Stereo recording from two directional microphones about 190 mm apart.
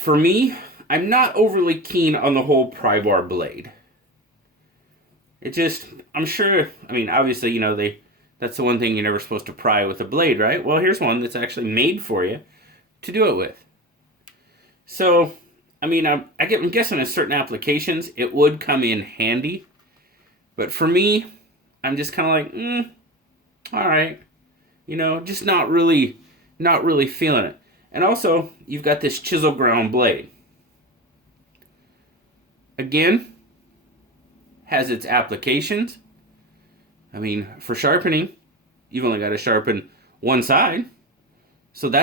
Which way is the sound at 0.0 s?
50° right (ahead or behind).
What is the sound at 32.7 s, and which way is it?
Speech, 55° right (ahead or behind).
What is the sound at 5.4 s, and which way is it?
Speech, 55° right (ahead or behind).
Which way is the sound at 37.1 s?
55° right (ahead or behind).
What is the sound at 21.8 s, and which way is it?
Speech, 55° right (ahead or behind).